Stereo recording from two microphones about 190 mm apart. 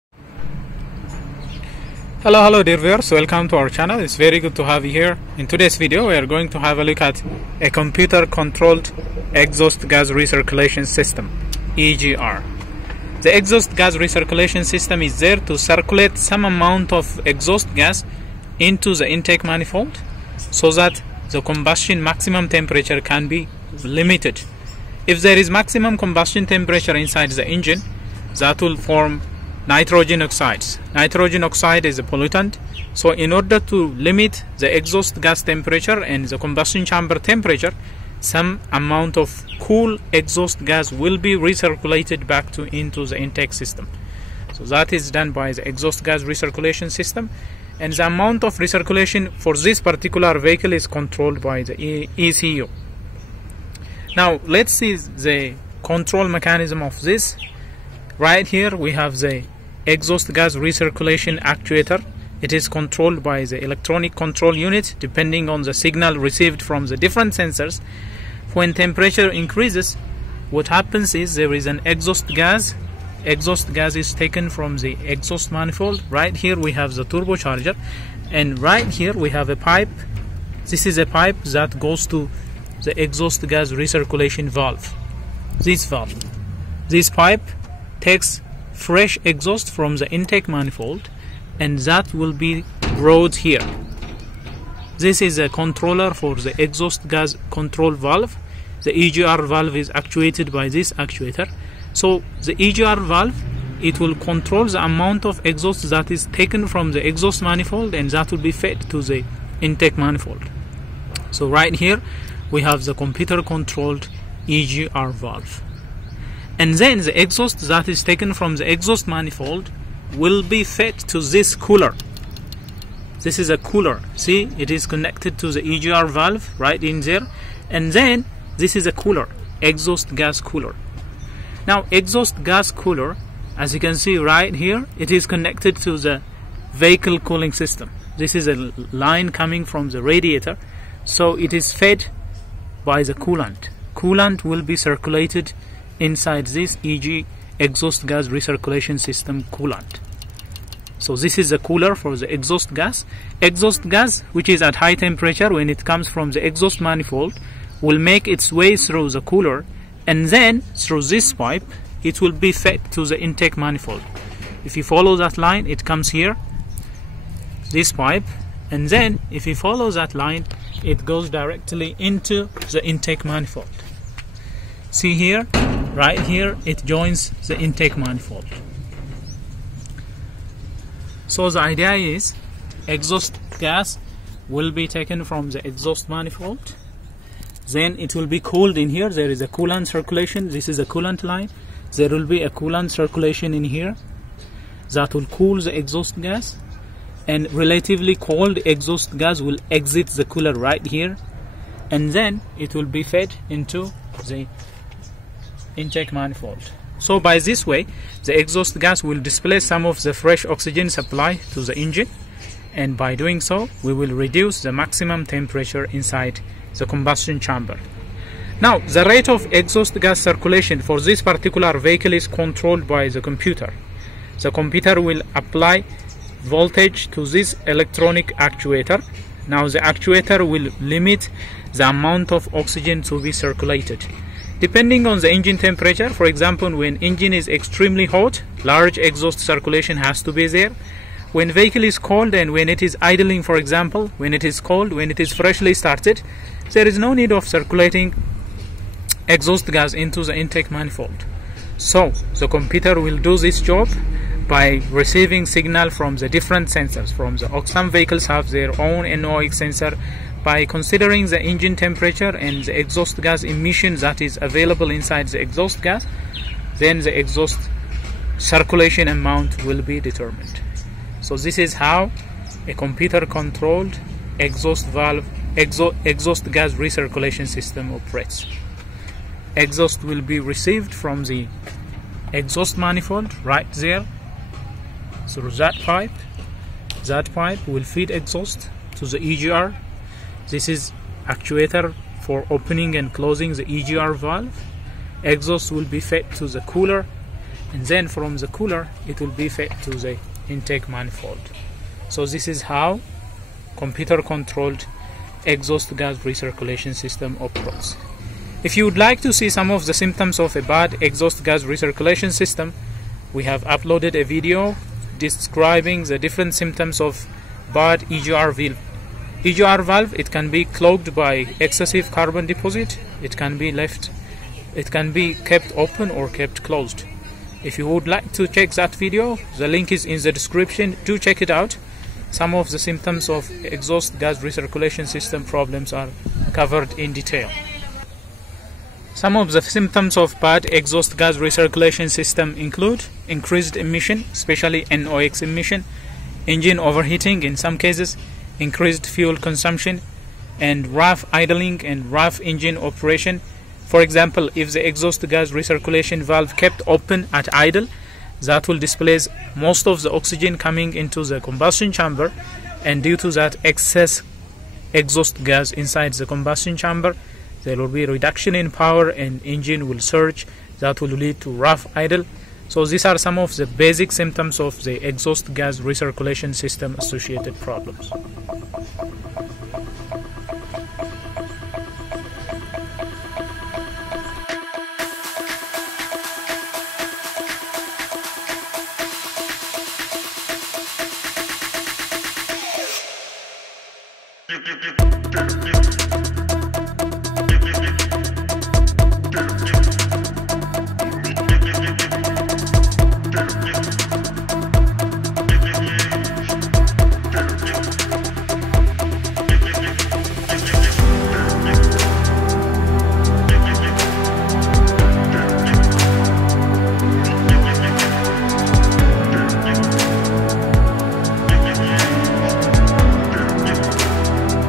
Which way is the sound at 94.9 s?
Centre (ahead or behind).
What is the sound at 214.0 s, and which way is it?
Speech, 5° right (ahead or behind).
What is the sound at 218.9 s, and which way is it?
Speech, 10° right (ahead or behind).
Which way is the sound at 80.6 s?
Centre (ahead or behind).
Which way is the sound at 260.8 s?
10° right (ahead or behind).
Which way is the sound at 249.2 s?
5° right (ahead or behind).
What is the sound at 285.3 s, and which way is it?
Speech, 5° right (ahead or behind).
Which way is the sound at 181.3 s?
10° right (ahead or behind).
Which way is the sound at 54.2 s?
5° right (ahead or behind).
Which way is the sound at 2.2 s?
5° left (ahead or behind).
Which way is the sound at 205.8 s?
5° left (ahead or behind).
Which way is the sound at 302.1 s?
Centre (ahead or behind).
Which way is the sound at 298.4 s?
5° right (ahead or behind).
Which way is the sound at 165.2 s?
5° right (ahead or behind).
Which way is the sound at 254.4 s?
10° right (ahead or behind).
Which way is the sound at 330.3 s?
Centre (ahead or behind).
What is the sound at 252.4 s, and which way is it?
Speech, 15° right (ahead or behind).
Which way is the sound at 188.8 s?
10° left (ahead or behind).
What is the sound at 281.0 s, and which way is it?
Speech, centre (ahead or behind).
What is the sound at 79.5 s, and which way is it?
Speech, 15° left (ahead or behind).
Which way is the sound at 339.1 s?
5° left (ahead or behind).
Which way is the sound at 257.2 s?
Centre (ahead or behind).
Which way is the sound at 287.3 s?
5° right (ahead or behind).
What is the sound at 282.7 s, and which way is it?
Speech, 15° right (ahead or behind).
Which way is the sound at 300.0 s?
10° right (ahead or behind).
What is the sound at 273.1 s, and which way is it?
Speech, 15° right (ahead or behind).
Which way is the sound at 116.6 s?
5° right (ahead or behind).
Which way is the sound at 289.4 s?
Centre (ahead or behind).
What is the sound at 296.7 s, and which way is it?
Speech, centre (ahead or behind).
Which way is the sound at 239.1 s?
15° right (ahead or behind).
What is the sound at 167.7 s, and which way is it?
Speech, centre (ahead or behind).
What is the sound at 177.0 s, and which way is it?
Speech, centre (ahead or behind).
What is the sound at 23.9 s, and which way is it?
Speech, centre (ahead or behind).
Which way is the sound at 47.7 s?
5° right (ahead or behind).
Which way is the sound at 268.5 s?
15° right (ahead or behind).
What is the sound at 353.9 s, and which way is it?
Speech, centre (ahead or behind).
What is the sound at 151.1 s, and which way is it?
A man's voice, 10° right (ahead or behind).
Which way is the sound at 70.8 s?
5° right (ahead or behind).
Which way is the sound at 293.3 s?
60° right (ahead or behind).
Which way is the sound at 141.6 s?
10° right (ahead or behind).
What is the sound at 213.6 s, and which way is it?
Speech, 10° left (ahead or behind).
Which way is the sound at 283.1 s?
5° left (ahead or behind).